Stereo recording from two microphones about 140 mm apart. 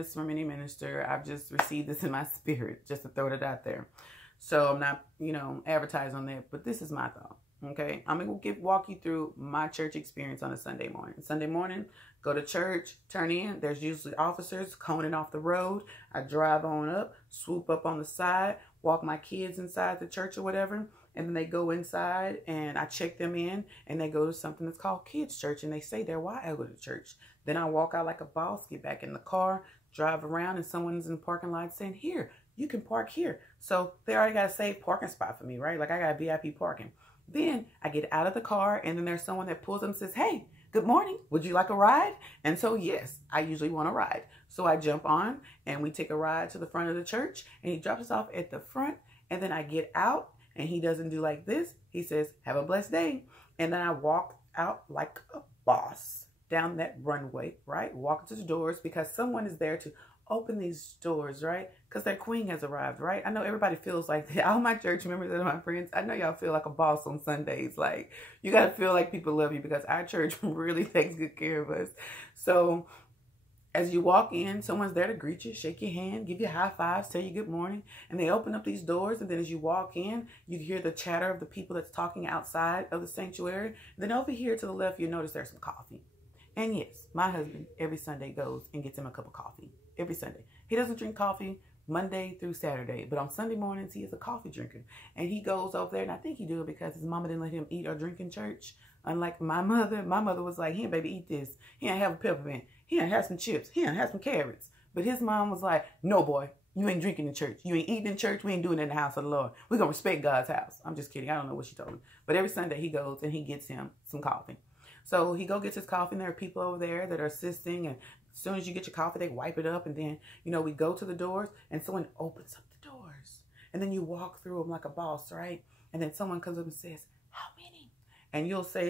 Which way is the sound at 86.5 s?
10° left (ahead or behind).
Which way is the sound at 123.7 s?
10° left (ahead or behind).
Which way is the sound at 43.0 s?
10° left (ahead or behind).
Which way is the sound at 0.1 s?
10° left (ahead or behind).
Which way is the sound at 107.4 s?
5° left (ahead or behind).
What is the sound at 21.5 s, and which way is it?
Speech, 10° left (ahead or behind).